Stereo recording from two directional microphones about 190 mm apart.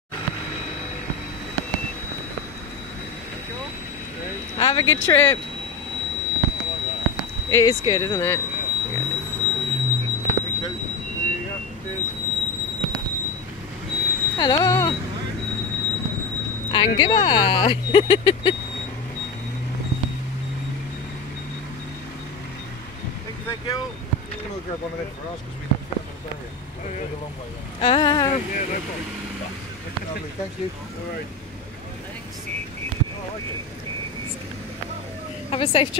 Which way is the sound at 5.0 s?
15° left (ahead or behind).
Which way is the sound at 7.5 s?
20° left (ahead or behind).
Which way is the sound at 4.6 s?
30° left (ahead or behind).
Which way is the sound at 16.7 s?
25° left (ahead or behind).